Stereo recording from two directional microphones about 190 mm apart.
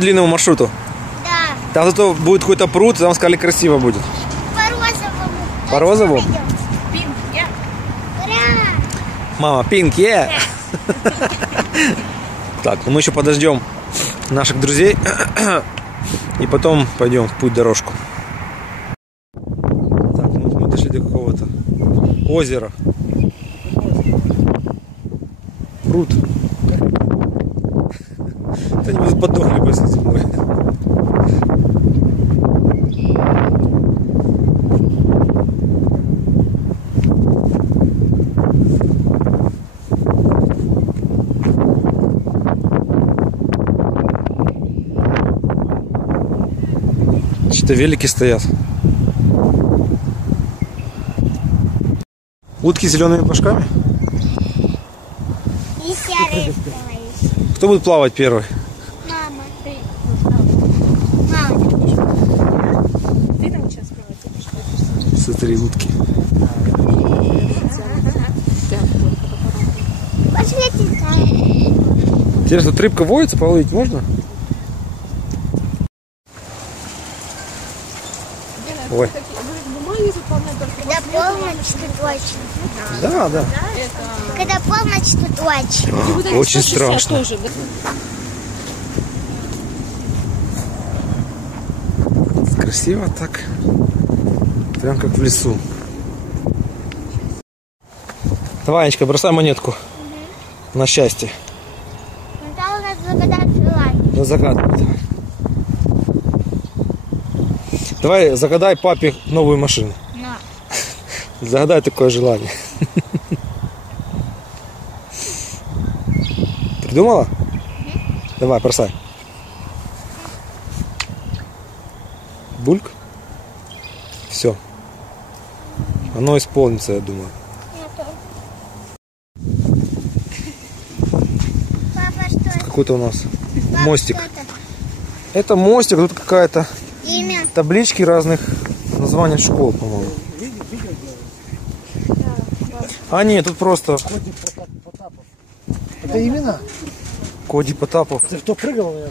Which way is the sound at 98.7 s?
5° left (ahead or behind).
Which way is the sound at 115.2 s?
Centre (ahead or behind).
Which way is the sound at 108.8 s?
5° left (ahead or behind).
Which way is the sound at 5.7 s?
Centre (ahead or behind).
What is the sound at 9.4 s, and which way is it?
Speech, centre (ahead or behind).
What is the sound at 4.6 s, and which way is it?
Vehicle, 5° left (ahead or behind).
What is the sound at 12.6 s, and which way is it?
Speech, centre (ahead or behind).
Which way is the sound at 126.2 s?
Centre (ahead or behind).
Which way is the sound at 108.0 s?
Centre (ahead or behind).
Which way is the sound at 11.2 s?
5° right (ahead or behind).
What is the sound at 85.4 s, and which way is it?
Speech, centre (ahead or behind).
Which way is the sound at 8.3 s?
40° right (ahead or behind).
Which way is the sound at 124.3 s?
Centre (ahead or behind).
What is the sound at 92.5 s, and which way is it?
Speech, centre (ahead or behind).